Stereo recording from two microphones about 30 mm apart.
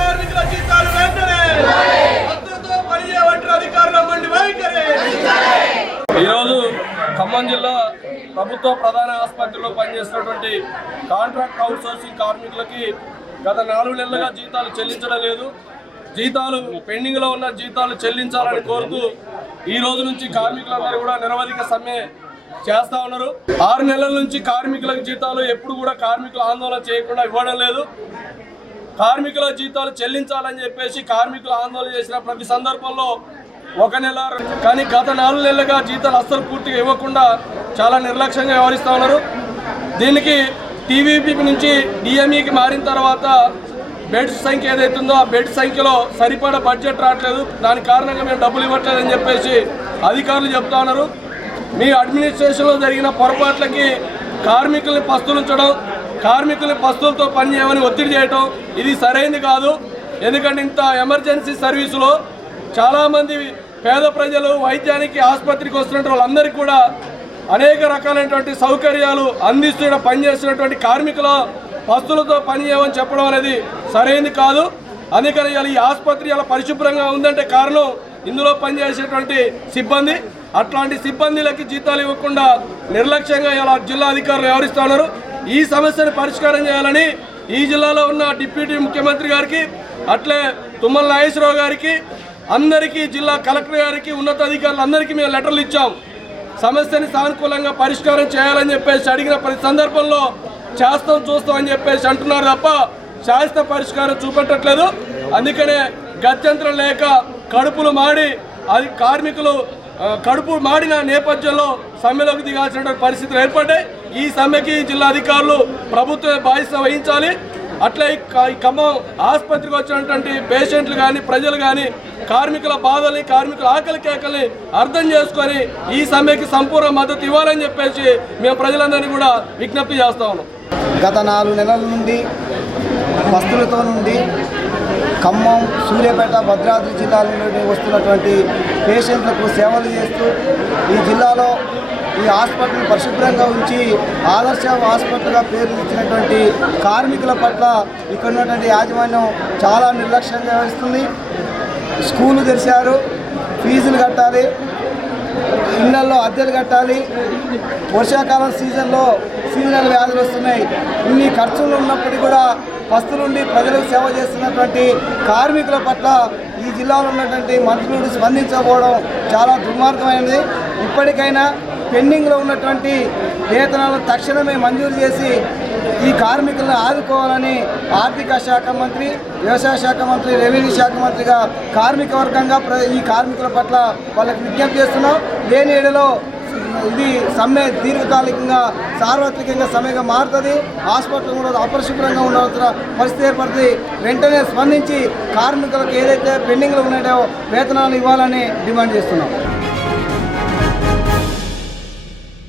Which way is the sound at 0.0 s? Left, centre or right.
Centre.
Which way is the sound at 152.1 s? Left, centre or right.
Centre.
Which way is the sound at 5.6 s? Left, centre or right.
Right.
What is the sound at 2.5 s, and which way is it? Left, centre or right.
Chatter, centre.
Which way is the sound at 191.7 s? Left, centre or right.
Centre.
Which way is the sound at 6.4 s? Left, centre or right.
Centre.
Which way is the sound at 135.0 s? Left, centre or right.
Centre.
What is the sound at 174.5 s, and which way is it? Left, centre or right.
A woman's voice, centre.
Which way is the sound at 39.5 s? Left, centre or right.
Right.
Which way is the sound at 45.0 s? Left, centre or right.
Centre.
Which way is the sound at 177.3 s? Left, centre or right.
Centre.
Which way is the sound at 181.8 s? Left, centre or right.
Centre.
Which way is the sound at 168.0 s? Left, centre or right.
Centre.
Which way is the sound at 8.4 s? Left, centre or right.
Right.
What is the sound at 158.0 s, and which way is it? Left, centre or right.
A man's voice, centre.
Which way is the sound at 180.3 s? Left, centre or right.
Centre.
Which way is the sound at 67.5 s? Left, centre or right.
Centre.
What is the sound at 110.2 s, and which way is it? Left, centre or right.
A man's voice, centre.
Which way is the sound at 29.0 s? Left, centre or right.
Centre.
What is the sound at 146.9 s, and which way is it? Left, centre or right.
Speech, centre.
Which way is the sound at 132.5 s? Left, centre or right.
Right.